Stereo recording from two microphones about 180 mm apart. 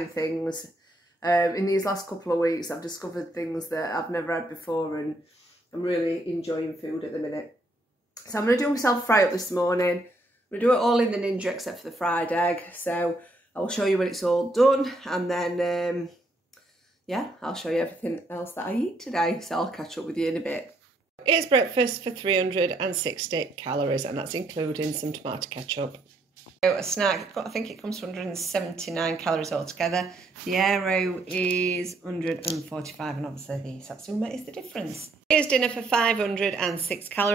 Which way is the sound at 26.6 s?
5° left (ahead or behind).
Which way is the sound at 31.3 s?
5° left (ahead or behind).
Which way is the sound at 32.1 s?
5° left (ahead or behind).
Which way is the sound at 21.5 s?
25° right (ahead or behind).